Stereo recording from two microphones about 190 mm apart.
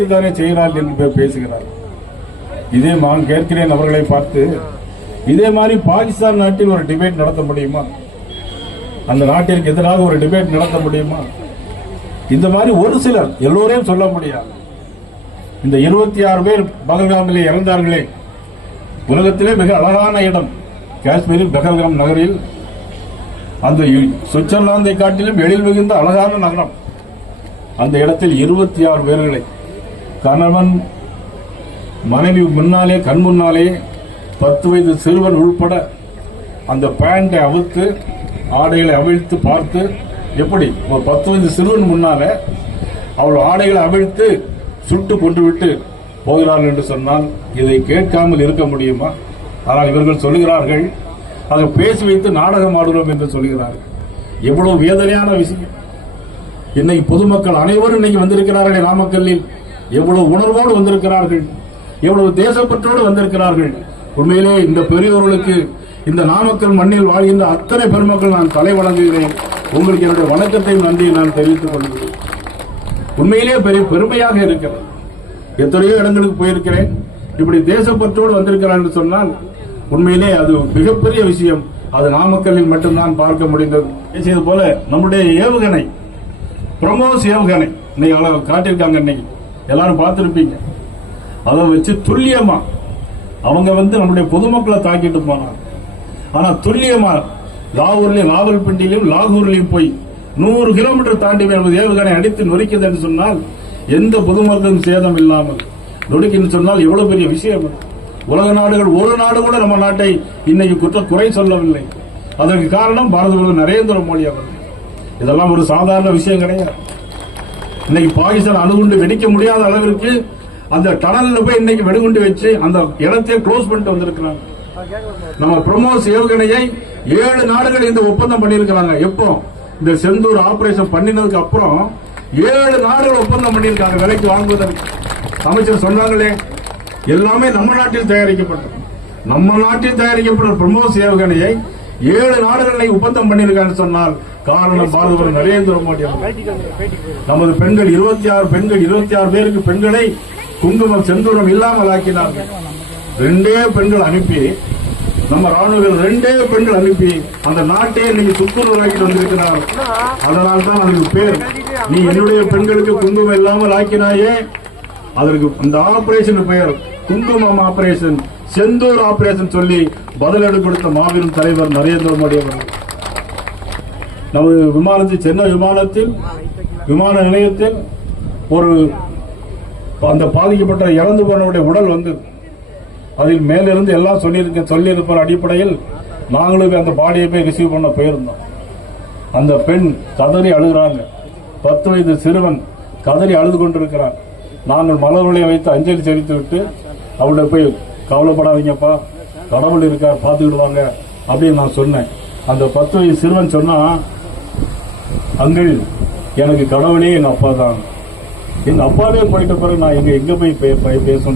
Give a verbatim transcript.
செய்கிறார்கள் என்று பேசுகிறார். இதே நான் கேட்கிறேன் அவர்களை பார்த்து, இதே மாதிரி பாகிஸ்தான் நாட்டில் ஒரு டிபேட் நடத்த முடியுமா? அந்த நாட்டிற்கு எதிராக ஒரு டிபேட் நடத்த முடியுமா? இந்த மாதிரி ஒரு சிலர், எல்லோரையும் சொல்ல முடியாது. இந்த இருபத்தி ஆறு பேர் பகல்காமிலே இறந்தார்களே, உலகத்திலே மிக அழகான இடம் காஷ்மீரில் பகல்காம் நகரில். அந்த சுவிட்சர்லாந்தை காட்டிலும் எழில் மிகுந்த அழகான நகரம். அந்த இடத்தில் இருபத்தி ஆறு பேர்களை கணவன் மனைவி முன்னாலே கண் முன்னாலே பத்து வயது சிறுவன் உள்பட அந்த பேண்டை அவிழ்த்து ஆடைகளை அவிழ்த்து பார்த்து, எப்படி ஒரு பத்து வயது சிறுவன் முன்னால அவள் ஆடைகளை அவிழ்த்து சுட்டு கொண்டு விட்டு போகிறார்கள் என்று சொன்னால் இதை கேட்காமல் இருக்க முடியுமா? ஆனால் இவர்கள் சொல்லுகிறார்கள், அதை பேசி வைத்து நாடகம் ஆடுகிறோம் என்று சொல்கிறார்கள். எவ்வளவு வேதனையான விஷயம்! இன்னைக்கு பொதுமக்கள் அனைவரும் இன்னைக்கு வந்திருக்கிறார்கள். நாமக்கல்லில் எவ்வளவு உணர்வோடு வந்திருக்கிறார்கள், எவ்வளவு தேசப்பற்றோடு வந்திருக்கிறார்கள். உண்மையிலே இந்த பெரியோர்களுக்கு, இந்த நாமக்கல் மண்ணில் வாழ்கின்ற அத்தனை பெருமக்கள் நான் தலை வணங்குகிறேன். உங்களுக்கு என்னுடைய வணக்கத்தையும் நன்றியை நான் தெரிவித்துக் கொள்கிறேன். உண்மையிலே பெரிய பெருமையாக இருக்கிறது. எத்தனையோ இடங்களுக்கு போயிருக்கிறேன். இப்படி தேசப்பற்றோடு வந்திருக்கிறார் என்று சொன்னால் உண்மையிலே அது மிகப்பெரிய விஷயம். அது நாமக்கல்லில் மட்டும்தான் பார்க்க முடிந்தது. பேசியது போல நம்முடைய ஏவுகணை, பிரமோஸ் ஏவுகணை இன்னைக்கு காட்டியிருக்காங்க. இன்னைக்கு எல்லாரும் பார்த்திருப்பீங்க. அதை வச்சு துல்லியமா அவங்க வந்து நம்முடைய பொதுமக்களை தாக்கிட்டு போனாங்க. ஆனா துல்லியமா லாகூர்லயும் ராவல்பிண்டியிலும் லாகூர்லயும் போய் நூறு கிலோமீட்டர் தாண்டி ஏவுகணை அடித்து நொறுக்கியது என்று சொன்னால் எந்த பொதுமக்களும் சேதம் இல்லாமல் நொறுக்கின்னு சொன்னால் எவ்வளவு பெரிய விஷயம். உலக நாடுகள் ஒரு நாடு கூட நம்ம நாட்டை இன்னைக்கு குற்ற குறை சொல்லவில்லை. அதற்கு காரணம் பாரத பிரதமர் நரேந்திர மோடி அவர்கள். இதெல்லாம் ஒரு சாதாரண விஷயம் கிடையாது. இன்னைக்கு பாகிஸ்தான் அணுகுண்டு வெடிக்க முடியாத அளவிற்கு அந்த டனல்ல போய் இன்னைக்கு வெடிகுண்டு வச்சு அந்த இடத்தையே க்ளோஸ் பண்ணிட்டு வந்திருக்கிறாங்க. நம்ம பிரமோஸ் ஏவுகணையை ஏழு நாடுகள் இந்த ஒப்பந்தம் பண்ணியிருக்கிறாங்க. எப்போ இந்த செந்தூர் ஆபரேஷன் பண்ணினதுக்கு அப்புறம் ஏழு நாடுகள் ஒப்பந்தம் பண்ணியிருக்காங்க விலைக்கு வாங்குவதற்கு. அமைச்சர் சொன்னாங்களே, எல்லாமே நம்ம நாட்டில் தயாரிக்கப்பட்டது. நம்ம நாட்டில் தயாரிக்கப்பட்ட பிரமோஸ் ஏவுகணையை ஏழு நாடுகளை ஒப்பந்தம் பண்ணியிருக்காங்க சொன்னால் காரணம் பாரத நரேந்திர மோடி. நமது பெண்கள் இருபத்தி ஆறு பெண்கள் இருபத்தி ஆறு பேருக்கு பெண்களை குங்குமம் செந்தூரம் இல்லாமல் ஆக்கினார்கள். ரெண்டே பெண்கள் அனுப்பி, நம்ம ராணுவர்கள் ரெண்டே பெண்கள் அனுப்பி அந்த நாட்டை இன்னைக்கு துப்புரவாக்கிட்டு வந்திருக்கிறார். அதனால்தான் அதுக்கு பேர், நீ என்னுடைய பெண்களுக்கு குங்குமம் இல்லாமல் ஆக்கினாயே, அதற்கு அந்த ஆபரேஷன் பெயர் குங்குமம் ஆபரேஷன், செந்தூர் ஆபரேஷன் சொல்லி பதிலடி கொடுத்த மாபெரும் தலைவர் நரேந்திர மோடி அவர்கள். நமது விமானத்தில் சென்னை விமானத்தில் விமான நிலையத்தில் ஒரு அந்த பாதிக்கப்பட்ட இறந்து போனவருடைய உடல் வந்து அதில் மேலிருந்து எல்லாம் சொல்லியிருக்க சொல்லியிருப்ப அடிப்படையில் நாங்களும் அந்த பாடியை போய் ரிசீவ் பண்ண போயிருந்தோம். அந்த பெண் கதறி அழுகிறாங்க. பத்து வயது சிறுவன் கதறி அழுது கொண்டிருக்கிறார். நாங்கள் மலர்களை வைத்து அஞ்சலி செலுத்தி விட்டு அவளை போய் கவலைப்படாதீங்கப்பா, கடவுள் இருக்கார், பார்த்துக்கிடுவாங்க அப்படின்னு நான் சொன்னேன். அந்த பத்து வயது சிறுவன் சொன்னா, அங்கிள் எனக்கு கடவுளே எங்க அப்பா தான், எங்க அப்பாவே போயிட்ட பிறகு நான் எங்க எங்க போய் பேசணும்.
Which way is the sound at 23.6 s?
55° left (ahead or behind).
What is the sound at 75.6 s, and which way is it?
A man's voice, 55° left (ahead or behind).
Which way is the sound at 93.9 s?
55° left (ahead or behind).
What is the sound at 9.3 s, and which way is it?
A man's voice, 55° left (ahead or behind).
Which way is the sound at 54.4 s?
55° left (ahead or behind).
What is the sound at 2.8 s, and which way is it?
A man's voice, 55° left (ahead or behind).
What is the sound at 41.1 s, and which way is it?
A man's voice, 60° left (ahead or behind).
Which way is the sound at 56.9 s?
55° left (ahead or behind).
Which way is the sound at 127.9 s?
55° left (ahead or behind).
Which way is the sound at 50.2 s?
65° left (ahead or behind).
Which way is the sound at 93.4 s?
55° left (ahead or behind).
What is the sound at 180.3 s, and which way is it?
A man's voice, 55° left (ahead or behind).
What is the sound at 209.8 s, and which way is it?
Speech, 50° left (ahead or behind).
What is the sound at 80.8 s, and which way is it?
A man's voice, 50° left (ahead or behind).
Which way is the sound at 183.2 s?
55° left (ahead or behind).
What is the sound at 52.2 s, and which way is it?
A man's voice, 60° left (ahead or behind).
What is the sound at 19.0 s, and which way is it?
A man's voice, 60° left (ahead or behind).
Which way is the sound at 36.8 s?
55° left (ahead or behind).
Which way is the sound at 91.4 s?
55° left (ahead or behind).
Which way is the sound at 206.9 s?
55° left (ahead or behind).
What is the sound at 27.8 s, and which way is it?
A man's voice, 60° left (ahead or behind).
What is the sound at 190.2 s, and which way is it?
A man's voice, 55° left (ahead or behind).